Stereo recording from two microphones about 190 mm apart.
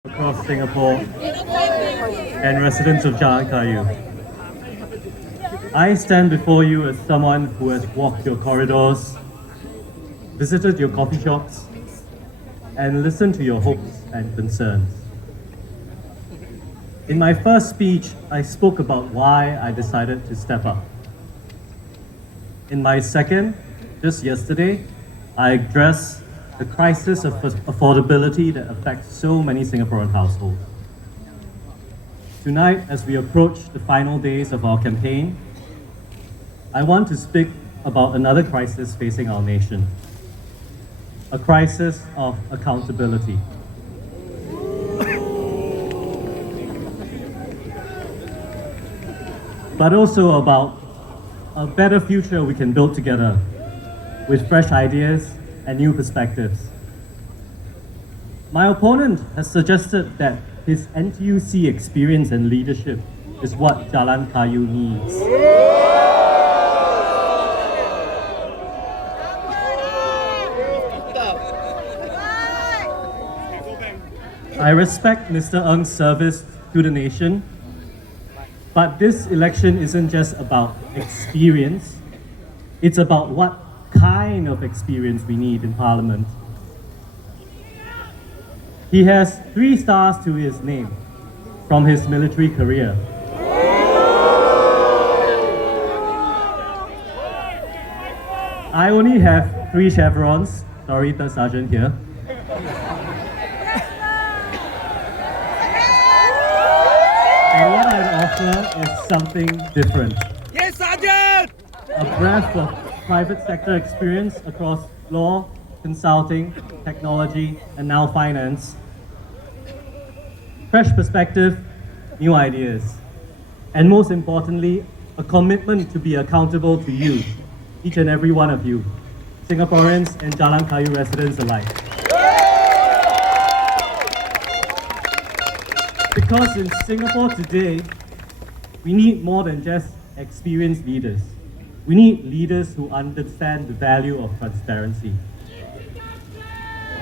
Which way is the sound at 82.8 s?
40° right (ahead or behind).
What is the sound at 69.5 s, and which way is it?
Run, 60° left (ahead or behind).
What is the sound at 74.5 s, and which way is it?
A man's voice, 40° right (ahead or behind).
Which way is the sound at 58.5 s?
45° right (ahead or behind).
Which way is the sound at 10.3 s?
45° right (ahead or behind).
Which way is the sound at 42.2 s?
30° right (ahead or behind).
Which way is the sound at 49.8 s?
45° right (ahead or behind).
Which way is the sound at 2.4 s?
50° right (ahead or behind).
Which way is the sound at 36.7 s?
45° right (ahead or behind).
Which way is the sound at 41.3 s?
45° right (ahead or behind).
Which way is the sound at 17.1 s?
45° right (ahead or behind).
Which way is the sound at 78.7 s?
40° right (ahead or behind).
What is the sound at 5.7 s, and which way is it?
Speech, 50° right (ahead or behind).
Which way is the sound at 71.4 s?
65° left (ahead or behind).